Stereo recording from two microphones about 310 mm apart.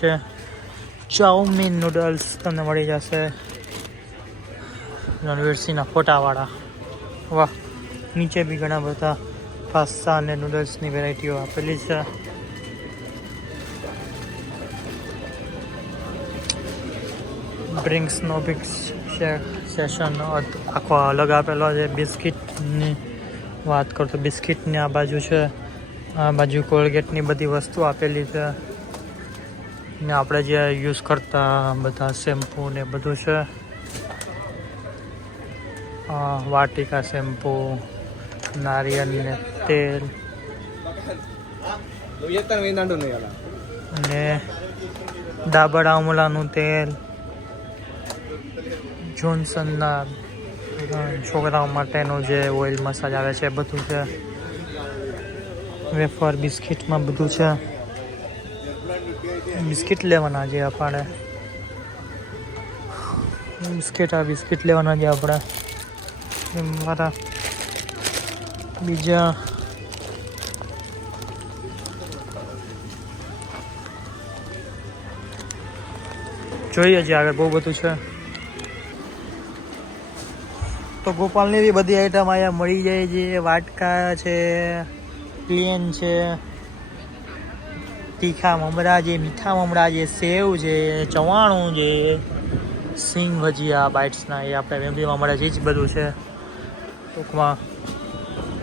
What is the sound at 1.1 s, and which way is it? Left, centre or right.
Speech, centre.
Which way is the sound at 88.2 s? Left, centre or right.
Centre.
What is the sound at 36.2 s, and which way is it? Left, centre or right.
Speech, centre.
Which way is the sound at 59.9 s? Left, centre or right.
Centre.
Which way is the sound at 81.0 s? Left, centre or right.
Centre.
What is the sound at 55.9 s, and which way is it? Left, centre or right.
Speech, centre.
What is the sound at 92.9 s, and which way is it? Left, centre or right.
Speech, centre.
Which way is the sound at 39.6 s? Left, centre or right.
Centre.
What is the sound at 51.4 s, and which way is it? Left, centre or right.
Speech, centre.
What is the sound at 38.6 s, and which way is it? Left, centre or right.
Speech, centre.